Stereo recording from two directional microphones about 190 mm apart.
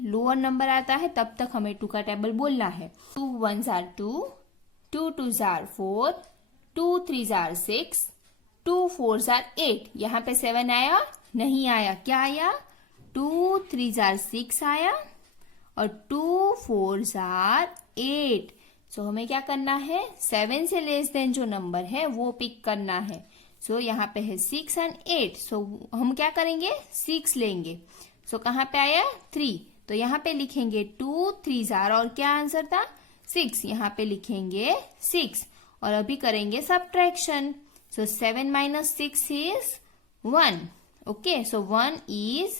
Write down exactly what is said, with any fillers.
Lower number आता है तब तक हमें टू का टेबल बोलना है। To one jar to, to to jar four, to three jar six, to four jar eight. यहाँ पे सेवन आया नहीं आया, क्या आया? टू थ्री जार सिक्स आया और टू फोर जार एट। सो हमें क्या करना है? सेवन से लेस देन जो नंबर है वो पिक करना है। सो so, यहाँ पे है सिक्स एंड एट। सो हम क्या करेंगे? सिक्स लेंगे। सो so, कहाँ पे आया? थ्री। तो यहाँ पे लिखेंगे टू थ्री जार और क्या आंसर था? सिक्स। यहाँ पे लिखेंगे सिक्स और अभी करेंगे subtraction. So seven minus six is one. Okay, so one is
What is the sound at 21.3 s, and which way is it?
A woman's voice, 35° left (ahead or behind).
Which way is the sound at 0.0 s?
40° left (ahead or behind).